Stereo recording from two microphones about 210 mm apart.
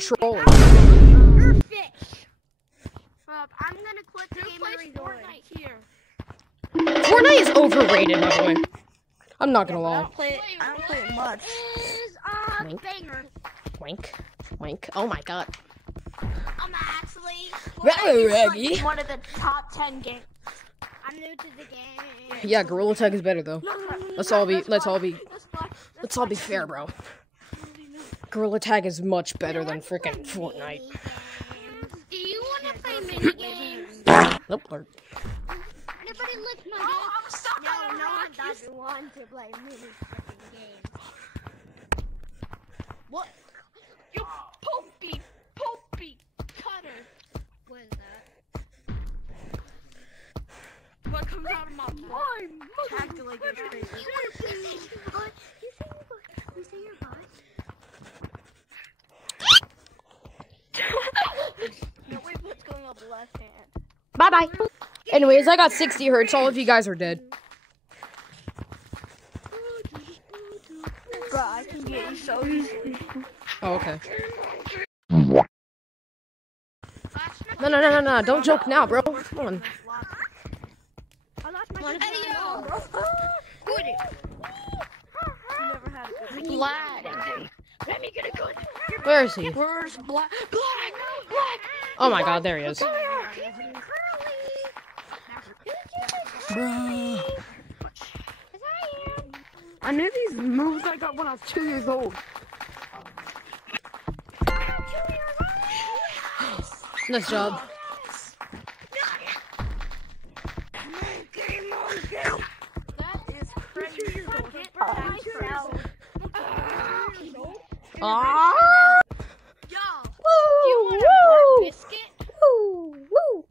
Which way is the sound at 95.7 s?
30° right (ahead or behind).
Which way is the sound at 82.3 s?
20° left (ahead or behind).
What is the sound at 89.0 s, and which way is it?
Speech, centre (ahead or behind).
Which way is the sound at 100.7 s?
25° left (ahead or behind).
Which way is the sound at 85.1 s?
15° left (ahead or behind).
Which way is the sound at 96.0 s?
45° right (ahead or behind).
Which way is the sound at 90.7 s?
10° right (ahead or behind).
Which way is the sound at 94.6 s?
5° right (ahead or behind).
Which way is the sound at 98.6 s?
30° left (ahead or behind).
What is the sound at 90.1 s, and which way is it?
Speech, 20° right (ahead or behind).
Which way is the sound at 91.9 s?
Centre (ahead or behind).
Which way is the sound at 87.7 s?
30° left (ahead or behind).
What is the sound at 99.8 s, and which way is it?
A woman's voice, 5° left (ahead or behind).